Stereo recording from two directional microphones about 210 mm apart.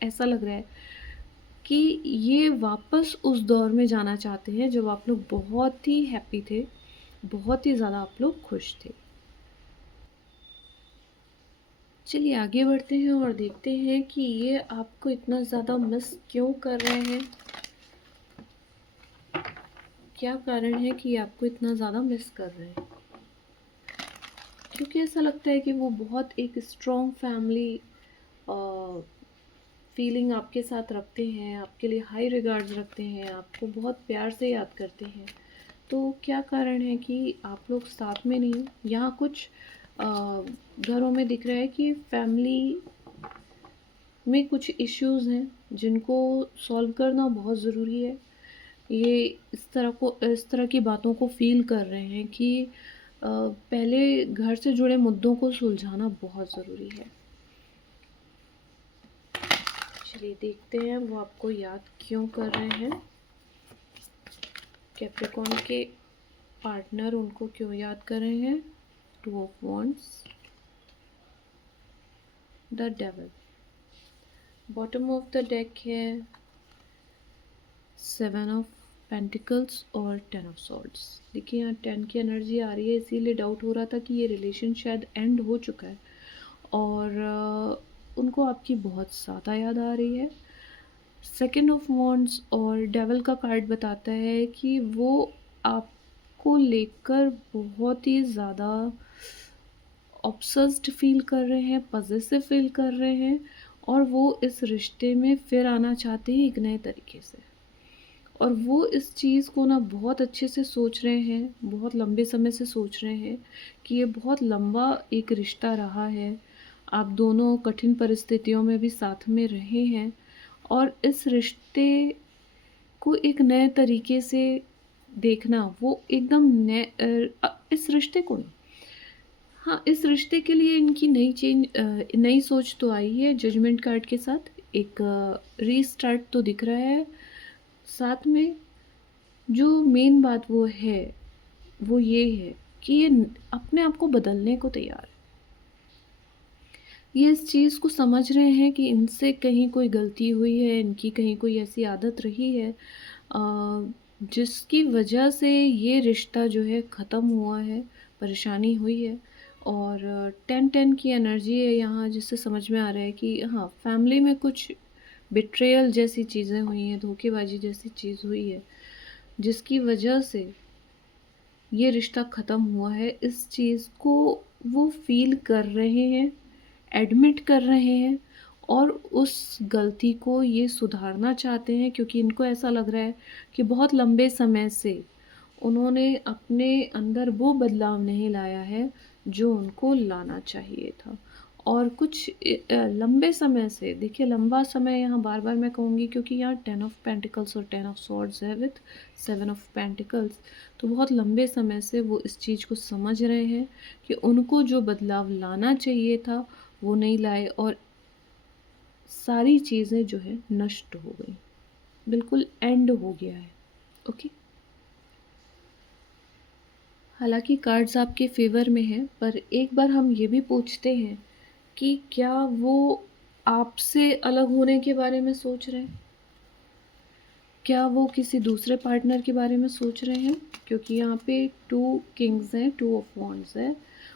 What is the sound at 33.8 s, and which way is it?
Speech, 35° left (ahead or behind).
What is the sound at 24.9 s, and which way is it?
Speech, 45° left (ahead or behind).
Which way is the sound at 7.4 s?
45° left (ahead or behind).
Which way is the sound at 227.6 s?
45° left (ahead or behind).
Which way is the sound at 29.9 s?
35° left (ahead or behind).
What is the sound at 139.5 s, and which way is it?
Speech, 50° left (ahead or behind).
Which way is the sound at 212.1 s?
45° left (ahead or behind).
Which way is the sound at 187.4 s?
45° left (ahead or behind).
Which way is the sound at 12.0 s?
45° left (ahead or behind).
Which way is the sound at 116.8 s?
45° left (ahead or behind).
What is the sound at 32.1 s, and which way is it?
Speech, 40° left (ahead or behind).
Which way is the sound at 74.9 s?
45° left (ahead or behind).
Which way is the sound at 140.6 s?
50° left (ahead or behind).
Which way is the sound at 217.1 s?
45° left (ahead or behind).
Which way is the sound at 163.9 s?
45° left (ahead or behind).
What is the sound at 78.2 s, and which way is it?
Speech, 45° left (ahead or behind).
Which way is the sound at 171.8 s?
50° left (ahead or behind).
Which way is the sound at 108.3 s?
45° left (ahead or behind).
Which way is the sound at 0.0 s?
45° left (ahead or behind).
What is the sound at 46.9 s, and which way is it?
Speech, 40° left (ahead or behind).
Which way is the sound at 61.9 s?
45° left (ahead or behind).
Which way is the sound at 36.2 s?
40° left (ahead or behind).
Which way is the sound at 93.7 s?
45° left (ahead or behind).